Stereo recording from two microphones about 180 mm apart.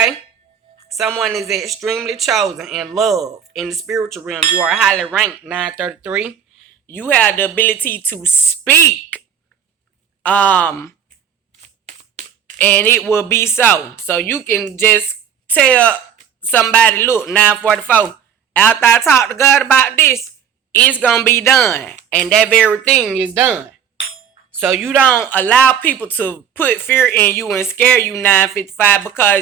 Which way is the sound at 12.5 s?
10° left (ahead or behind).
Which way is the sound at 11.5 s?
40° right (ahead or behind).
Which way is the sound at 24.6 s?
Centre (ahead or behind).